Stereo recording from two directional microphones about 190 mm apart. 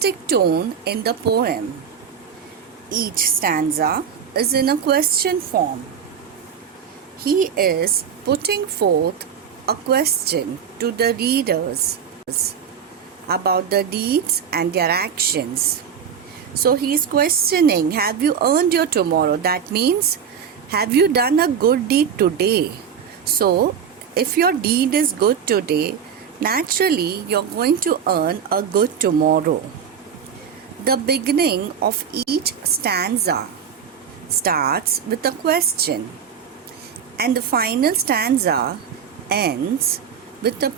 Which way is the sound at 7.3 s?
45° right (ahead or behind).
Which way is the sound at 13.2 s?
55° right (ahead or behind).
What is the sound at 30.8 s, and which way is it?
A woman's voice, 55° right (ahead or behind).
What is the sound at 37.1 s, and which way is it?
A woman's voice, 55° right (ahead or behind).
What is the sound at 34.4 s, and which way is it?
Speech, 50° right (ahead or behind).